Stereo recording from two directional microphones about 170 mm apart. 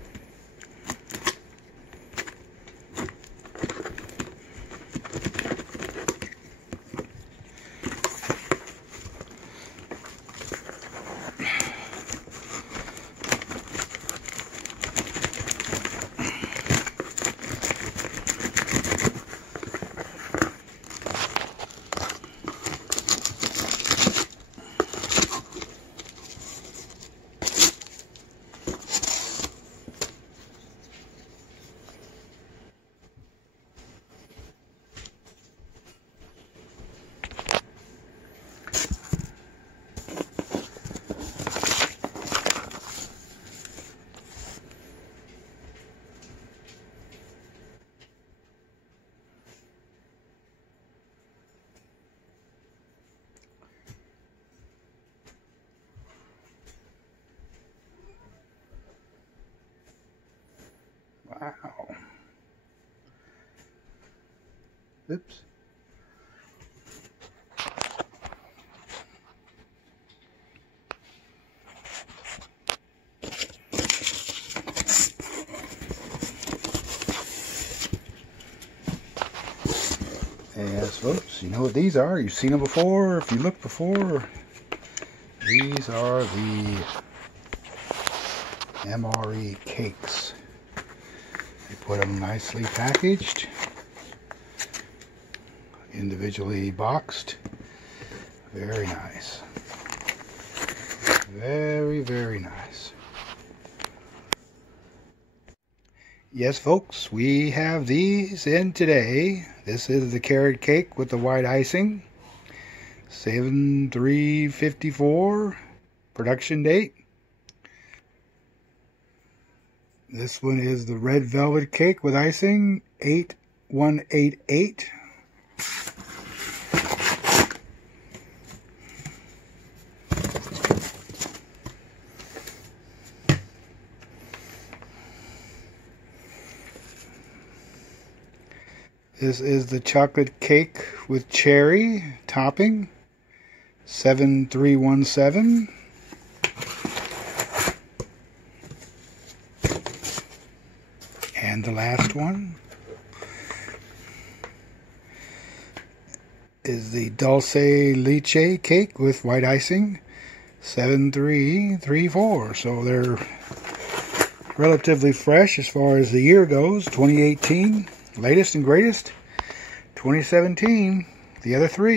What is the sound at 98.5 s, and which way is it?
Speech, centre (ahead or behind).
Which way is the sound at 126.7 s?
20° right (ahead or behind).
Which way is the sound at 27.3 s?
30° left (ahead or behind).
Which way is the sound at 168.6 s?
15° right (ahead or behind).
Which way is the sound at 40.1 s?
Centre (ahead or behind).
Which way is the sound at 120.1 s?
20° right (ahead or behind).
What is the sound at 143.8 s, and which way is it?
Speech, 25° right (ahead or behind).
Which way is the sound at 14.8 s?
Centre (ahead or behind).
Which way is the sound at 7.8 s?
5° right (ahead or behind).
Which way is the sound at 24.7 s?
25° left (ahead or behind).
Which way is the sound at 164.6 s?
40° right (ahead or behind).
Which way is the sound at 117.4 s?
Centre (ahead or behind).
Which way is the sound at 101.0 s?
Centre (ahead or behind).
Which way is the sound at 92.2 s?
5° right (ahead or behind).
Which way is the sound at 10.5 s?
15° right (ahead or behind).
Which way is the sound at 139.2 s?
25° right (ahead or behind).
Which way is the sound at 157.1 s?
25° right (ahead or behind).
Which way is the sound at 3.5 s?
5° left (ahead or behind).